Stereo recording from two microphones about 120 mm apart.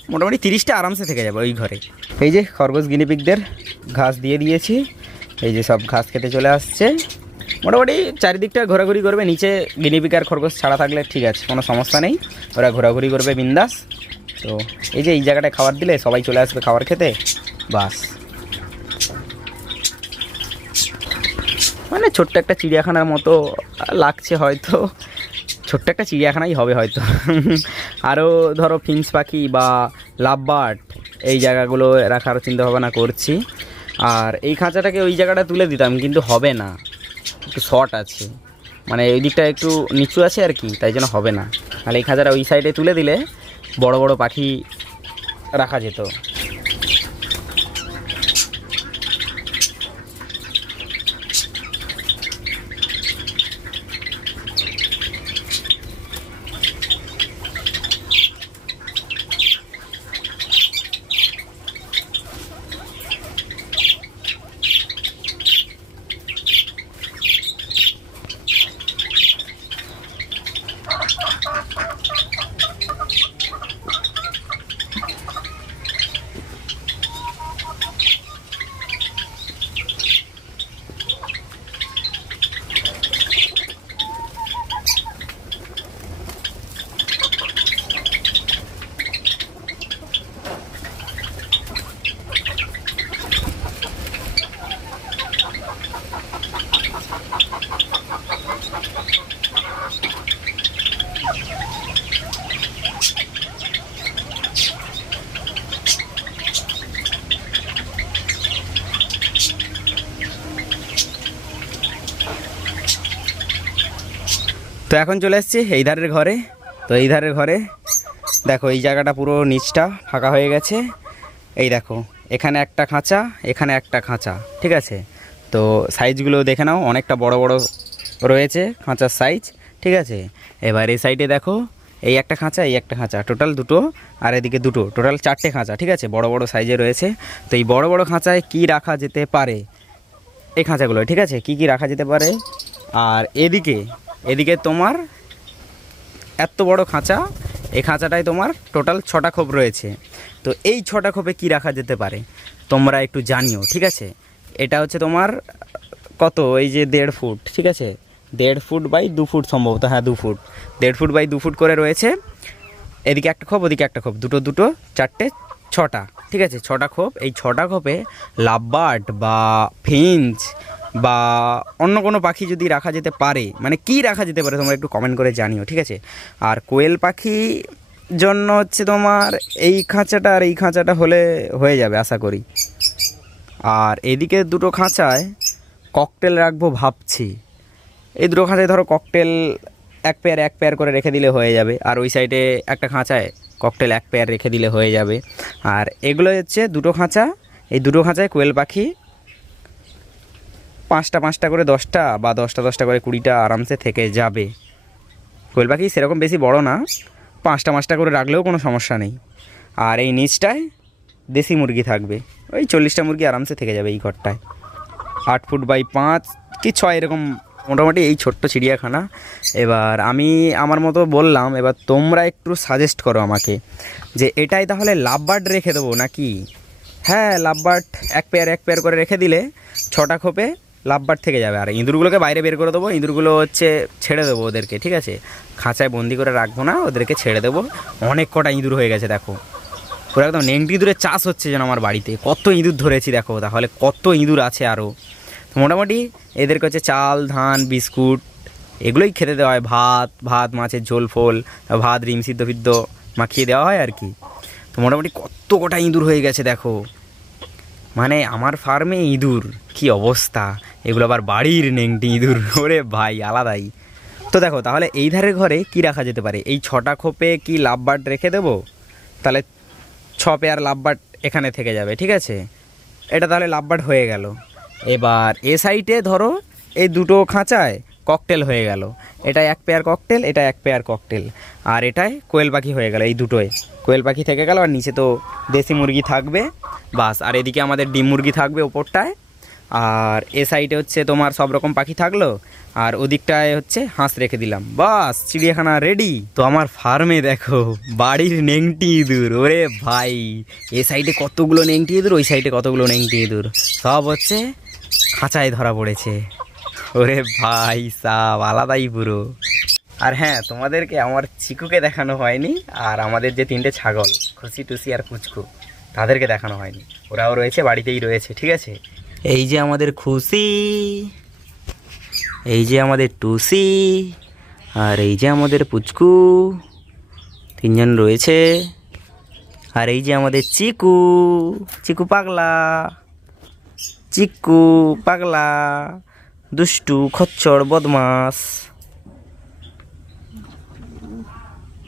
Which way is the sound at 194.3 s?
40° left (ahead or behind).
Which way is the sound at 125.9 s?
10° left (ahead or behind).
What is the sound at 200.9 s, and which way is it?
A man's voice, 15° left (ahead or behind).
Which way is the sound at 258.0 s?
10° left (ahead or behind).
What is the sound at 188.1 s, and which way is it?
A man's voice, 5° left (ahead or behind).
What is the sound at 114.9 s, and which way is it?
Speech, 10° left (ahead or behind).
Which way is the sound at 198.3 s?
5° left (ahead or behind).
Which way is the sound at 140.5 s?
10° left (ahead or behind).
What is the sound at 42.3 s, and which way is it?
Speech, 20° right (ahead or behind).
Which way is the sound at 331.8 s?
20° left (ahead or behind).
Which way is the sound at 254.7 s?
5° left (ahead or behind).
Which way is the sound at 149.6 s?
15° left (ahead or behind).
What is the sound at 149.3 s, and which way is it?
Speech, centre (ahead or behind).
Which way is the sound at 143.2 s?
35° left (ahead or behind).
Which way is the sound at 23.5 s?
Centre (ahead or behind).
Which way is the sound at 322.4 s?
5° left (ahead or behind).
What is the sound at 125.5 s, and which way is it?
Speech, 30° left (ahead or behind).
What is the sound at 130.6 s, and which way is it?
Speech, 15° left (ahead or behind).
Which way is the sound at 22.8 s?
15° left (ahead or behind).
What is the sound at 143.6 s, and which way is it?
Speech, 15° left (ahead or behind).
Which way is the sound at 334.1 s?
20° left (ahead or behind).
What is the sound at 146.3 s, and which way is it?
Speech, 15° left (ahead or behind).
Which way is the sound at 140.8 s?
25° left (ahead or behind).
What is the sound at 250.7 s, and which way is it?
Speech, 15° left (ahead or behind).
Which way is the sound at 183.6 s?
Centre (ahead or behind).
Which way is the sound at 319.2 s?
10° right (ahead or behind).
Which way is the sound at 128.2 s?
10° left (ahead or behind).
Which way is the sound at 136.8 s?
15° left (ahead or behind).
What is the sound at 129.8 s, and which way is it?
Speech, 5° right (ahead or behind).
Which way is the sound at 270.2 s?
15° left (ahead or behind).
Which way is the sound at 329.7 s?
10° left (ahead or behind).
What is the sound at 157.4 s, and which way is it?
Speech, 50° left (ahead or behind).